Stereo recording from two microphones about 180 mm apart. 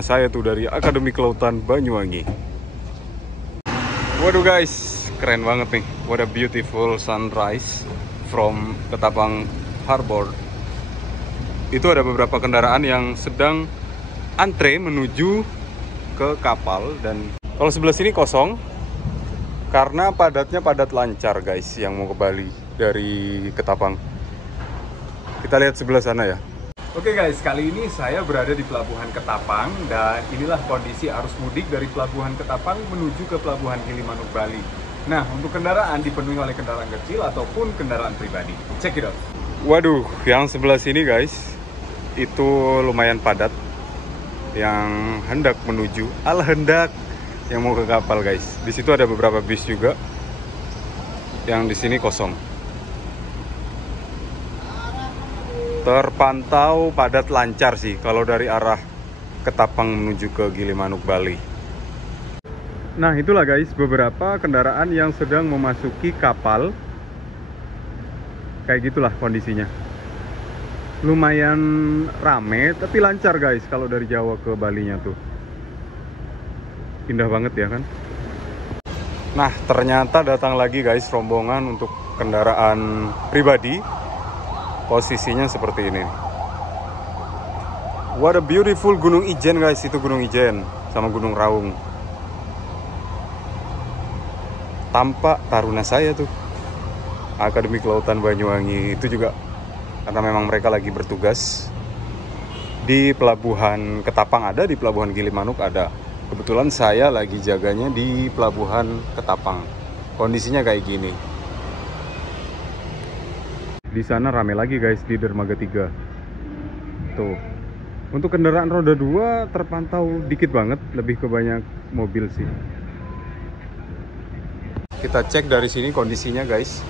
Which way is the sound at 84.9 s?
15° right (ahead or behind).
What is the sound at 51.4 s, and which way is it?
Speech, 5° right (ahead or behind).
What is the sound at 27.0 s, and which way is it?
Speech, centre (ahead or behind).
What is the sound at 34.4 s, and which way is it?
Speech, centre (ahead or behind).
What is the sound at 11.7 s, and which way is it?
Speech, 15° right (ahead or behind).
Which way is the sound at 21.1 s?
10° right (ahead or behind).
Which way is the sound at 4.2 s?
15° right (ahead or behind).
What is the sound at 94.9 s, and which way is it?
Speech, 15° right (ahead or behind).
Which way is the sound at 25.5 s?
15° right (ahead or behind).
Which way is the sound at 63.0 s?
10° right (ahead or behind).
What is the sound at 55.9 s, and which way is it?
Speech, 10° right (ahead or behind).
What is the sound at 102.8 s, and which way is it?
Speech, 15° right (ahead or behind).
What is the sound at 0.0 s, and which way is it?
Speech, 10° right (ahead or behind).